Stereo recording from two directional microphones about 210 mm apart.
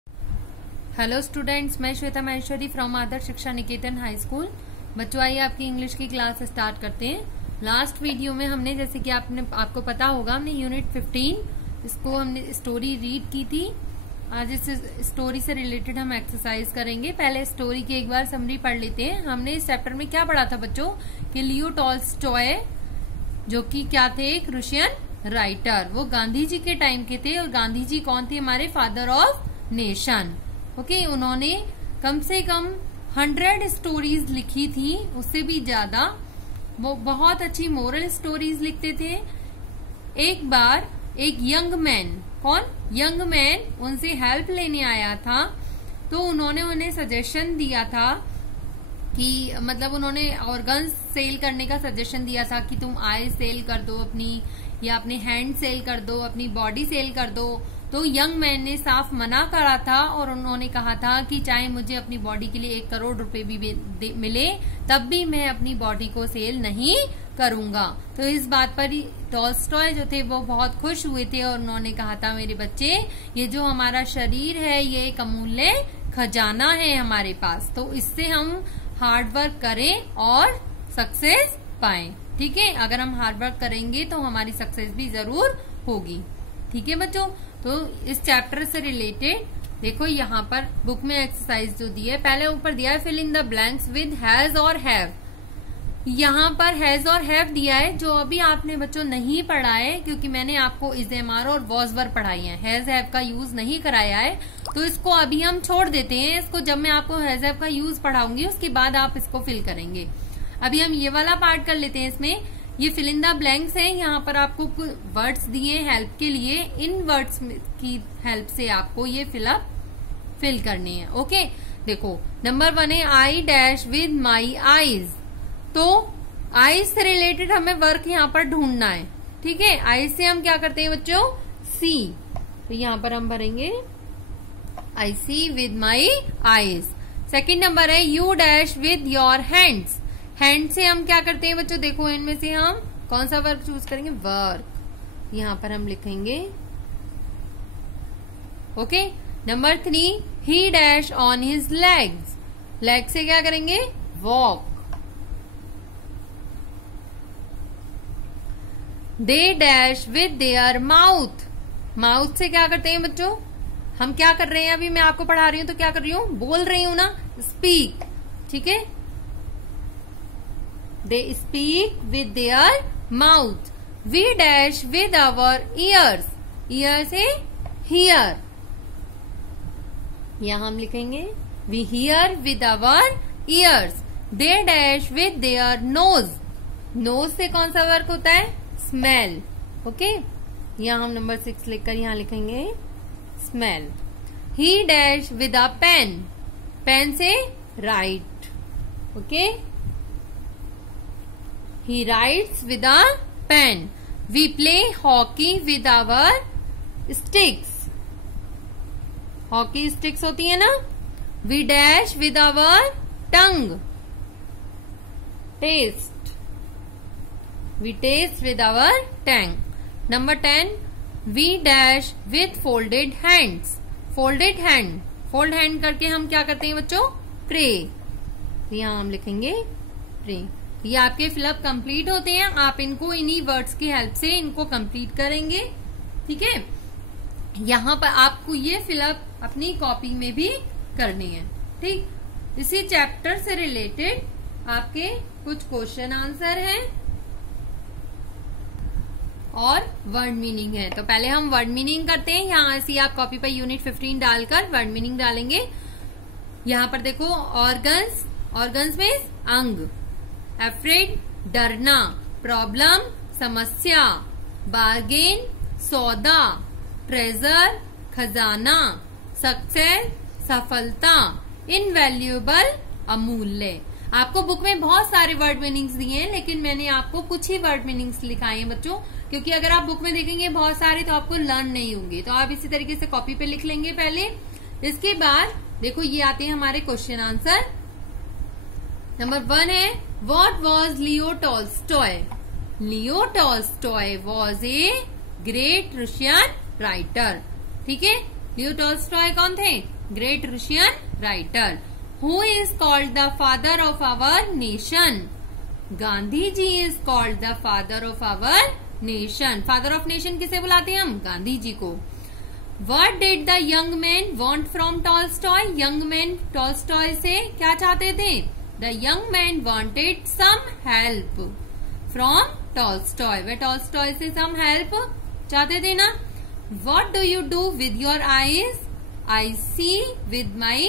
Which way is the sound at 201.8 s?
30° left (ahead or behind).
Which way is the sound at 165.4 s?
40° left (ahead or behind).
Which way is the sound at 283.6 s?
50° left (ahead or behind).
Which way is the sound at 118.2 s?
55° left (ahead or behind).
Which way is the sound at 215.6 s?
30° left (ahead or behind).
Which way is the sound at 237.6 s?
50° left (ahead or behind).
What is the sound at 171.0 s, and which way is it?
A woman's voice, 30° left (ahead or behind).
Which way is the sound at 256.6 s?
45° left (ahead or behind).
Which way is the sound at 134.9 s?
40° left (ahead or behind).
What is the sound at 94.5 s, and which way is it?
A woman's voice, 50° left (ahead or behind).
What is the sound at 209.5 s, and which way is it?
A woman's voice, 35° left (ahead or behind).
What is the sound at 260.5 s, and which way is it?
A woman's voice, 50° left (ahead or behind).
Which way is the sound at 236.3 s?
50° left (ahead or behind).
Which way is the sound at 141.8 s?
45° left (ahead or behind).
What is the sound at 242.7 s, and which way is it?
A woman's voice, 50° left (ahead or behind).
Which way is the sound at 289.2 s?
45° left (ahead or behind).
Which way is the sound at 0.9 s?
55° left (ahead or behind).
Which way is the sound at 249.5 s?
50° left (ahead or behind).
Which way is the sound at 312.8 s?
50° left (ahead or behind).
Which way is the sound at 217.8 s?
35° left (ahead or behind).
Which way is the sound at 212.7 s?
45° left (ahead or behind).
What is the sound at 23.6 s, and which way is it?
A woman's voice, 50° left (ahead or behind).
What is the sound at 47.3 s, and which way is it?
A woman's voice, 50° left (ahead or behind).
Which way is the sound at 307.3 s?
50° left (ahead or behind).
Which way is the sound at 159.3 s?
45° left (ahead or behind).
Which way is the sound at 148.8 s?
45° left (ahead or behind).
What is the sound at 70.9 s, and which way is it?
A woman's voice, 50° left (ahead or behind).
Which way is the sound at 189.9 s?
40° left (ahead or behind).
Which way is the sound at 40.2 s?
50° left (ahead or behind).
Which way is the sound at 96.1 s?
50° left (ahead or behind).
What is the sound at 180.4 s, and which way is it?
A woman's voice, 30° left (ahead or behind).